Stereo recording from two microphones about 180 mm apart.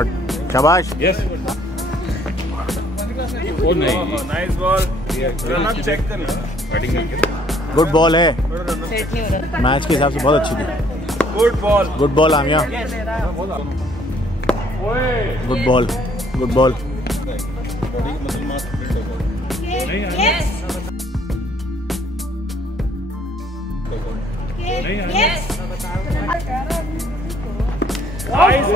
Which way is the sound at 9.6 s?
25° left (ahead or behind).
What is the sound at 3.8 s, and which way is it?
Speech, centre (ahead or behind).